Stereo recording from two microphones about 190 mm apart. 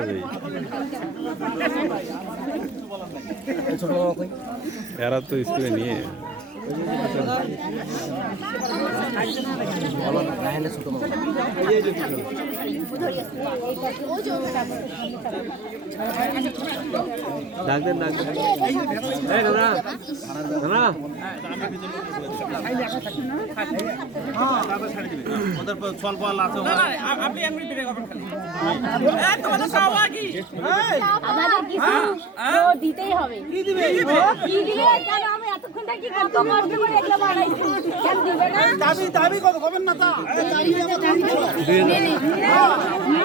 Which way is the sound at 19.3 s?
30° right (ahead or behind).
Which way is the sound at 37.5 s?
40° left (ahead or behind).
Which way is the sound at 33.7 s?
Centre (ahead or behind).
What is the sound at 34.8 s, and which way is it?
Speech, 20° left (ahead or behind).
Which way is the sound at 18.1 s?
20° left (ahead or behind).